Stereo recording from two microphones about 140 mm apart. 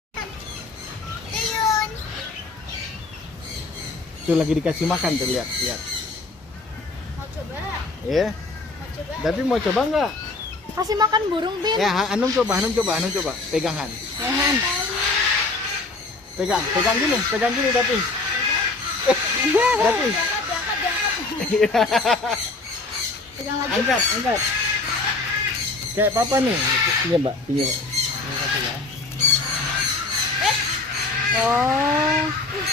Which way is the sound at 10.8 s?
25° right (ahead or behind).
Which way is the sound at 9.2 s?
Centre (ahead or behind).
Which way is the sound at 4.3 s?
5° right (ahead or behind).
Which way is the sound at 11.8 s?
Centre (ahead or behind).